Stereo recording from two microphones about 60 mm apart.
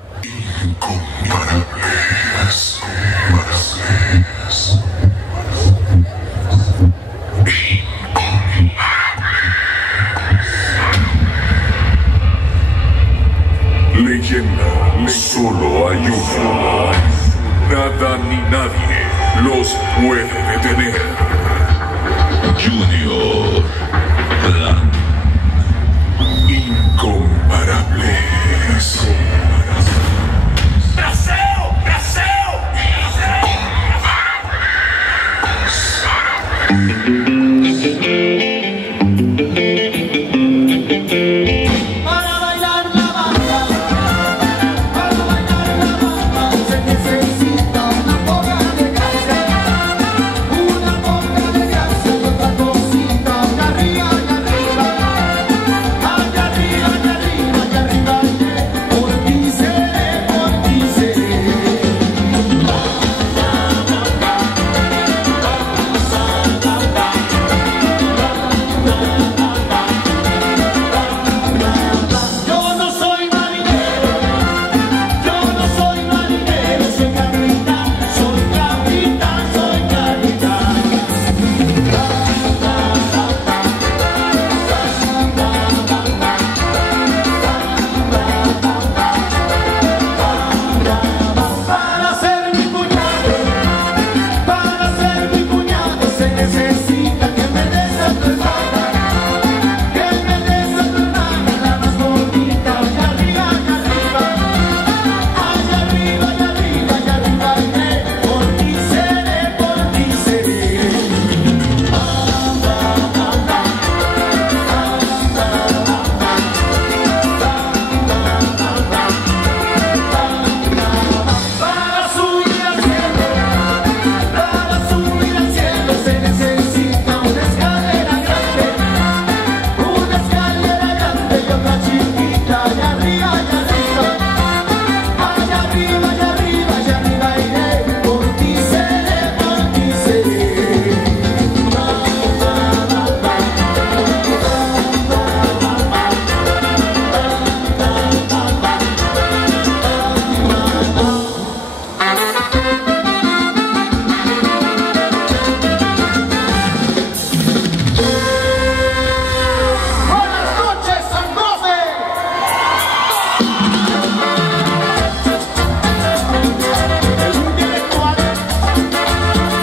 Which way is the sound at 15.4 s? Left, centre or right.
Left.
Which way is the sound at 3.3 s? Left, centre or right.
Left.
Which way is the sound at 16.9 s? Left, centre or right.
Left.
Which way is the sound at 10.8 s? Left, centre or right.
Left.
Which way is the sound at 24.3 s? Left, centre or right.
Left.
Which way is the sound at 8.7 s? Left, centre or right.
Left.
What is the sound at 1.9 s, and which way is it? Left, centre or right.
Neigh, left.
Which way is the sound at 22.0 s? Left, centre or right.
Left.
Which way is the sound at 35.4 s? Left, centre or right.
Left.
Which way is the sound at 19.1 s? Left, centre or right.
Left.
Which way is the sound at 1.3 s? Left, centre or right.
Left.